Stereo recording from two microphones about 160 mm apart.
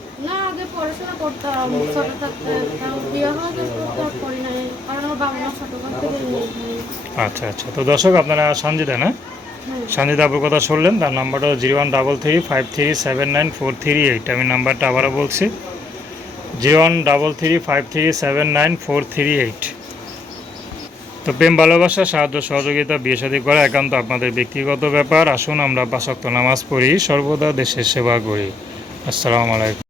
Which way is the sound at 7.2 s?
15° right (ahead or behind).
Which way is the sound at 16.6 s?
20° right (ahead or behind).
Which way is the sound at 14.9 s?
10° right (ahead or behind).